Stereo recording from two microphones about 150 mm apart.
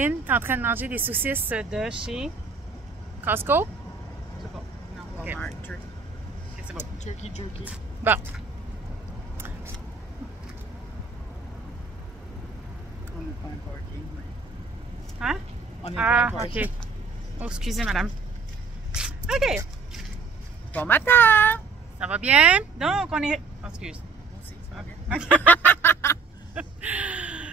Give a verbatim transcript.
T'es en train de manger des saucisses de chez Costco? Je sais pas. Non, Walmart. Okay. Turkey. Okay, c'est bon. Turkey, jerky. Bon. On n'est pas un parking, mais... Hein? On n'est ah, pas un parking. Ok. Oh, excusez, madame. Ok. Bon matin! Ça va bien? Donc, on est... Oh, excuse. Moi aussi, ça va bien. Okay.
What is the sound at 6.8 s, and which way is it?
Speech, 50° left (ahead or behind).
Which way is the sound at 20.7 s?
15° left (ahead or behind).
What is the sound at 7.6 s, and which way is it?
Speech, 15° right (ahead or behind).